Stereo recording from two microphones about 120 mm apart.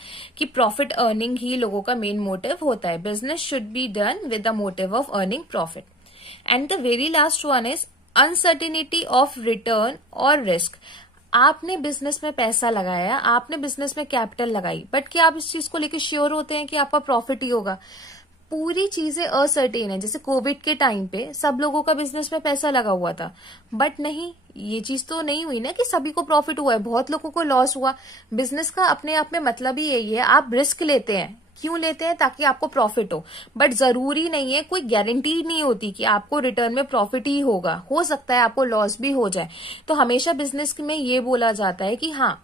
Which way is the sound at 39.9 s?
45° left (ahead or behind).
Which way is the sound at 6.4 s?
55° left (ahead or behind).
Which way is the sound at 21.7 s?
55° left (ahead or behind).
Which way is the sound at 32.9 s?
45° left (ahead or behind).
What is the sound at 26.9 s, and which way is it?
A woman's voice, 30° left (ahead or behind).